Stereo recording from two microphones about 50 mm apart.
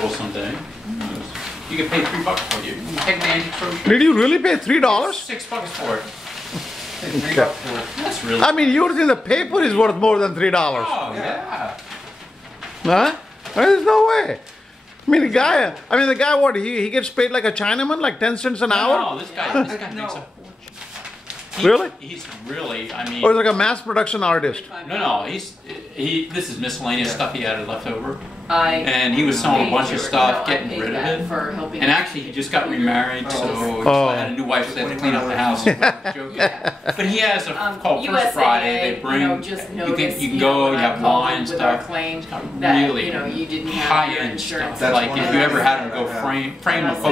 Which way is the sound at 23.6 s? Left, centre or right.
Centre.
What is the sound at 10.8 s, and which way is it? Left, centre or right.
Speech, centre.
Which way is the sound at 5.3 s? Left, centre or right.
Centre.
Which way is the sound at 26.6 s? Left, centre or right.
Centre.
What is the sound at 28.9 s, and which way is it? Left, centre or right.
Speech, centre.